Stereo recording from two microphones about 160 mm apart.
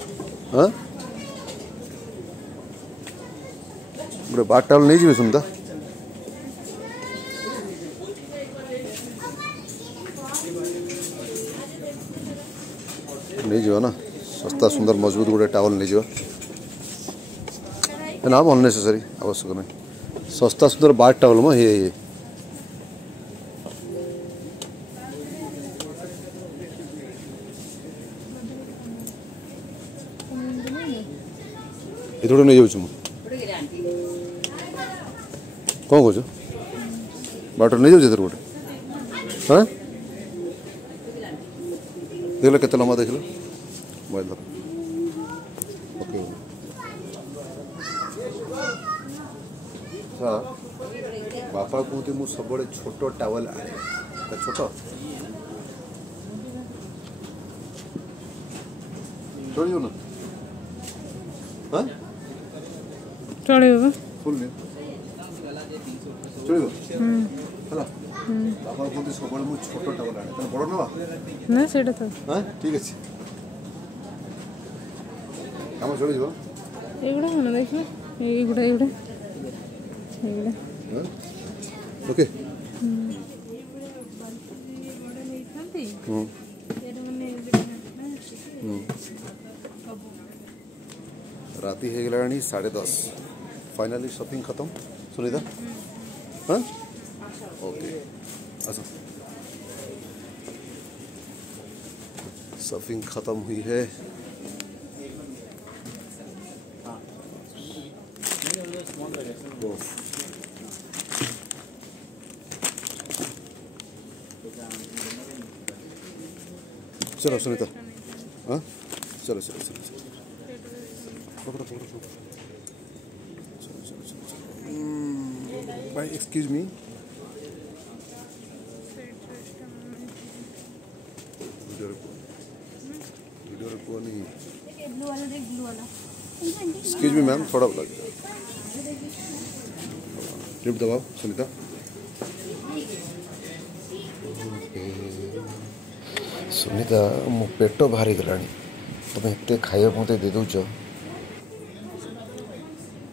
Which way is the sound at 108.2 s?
15° right (ahead or behind).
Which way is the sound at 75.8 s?
20° right (ahead or behind).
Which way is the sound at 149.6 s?
25° left (ahead or behind).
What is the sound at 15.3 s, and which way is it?
Speech, centre (ahead or behind).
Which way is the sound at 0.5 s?
5° left (ahead or behind).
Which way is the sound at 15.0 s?
20° left (ahead or behind).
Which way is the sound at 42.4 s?
Centre (ahead or behind).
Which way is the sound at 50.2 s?
10° right (ahead or behind).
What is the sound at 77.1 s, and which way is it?
A woman's voice, 40° left (ahead or behind).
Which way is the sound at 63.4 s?
50° left (ahead or behind).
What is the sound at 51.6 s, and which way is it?
Speech, 5° right (ahead or behind).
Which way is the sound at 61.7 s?
Centre (ahead or behind).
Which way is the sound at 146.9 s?
30° left (ahead or behind).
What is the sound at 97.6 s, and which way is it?
Speech, 10° left (ahead or behind).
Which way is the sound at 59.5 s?
5° left (ahead or behind).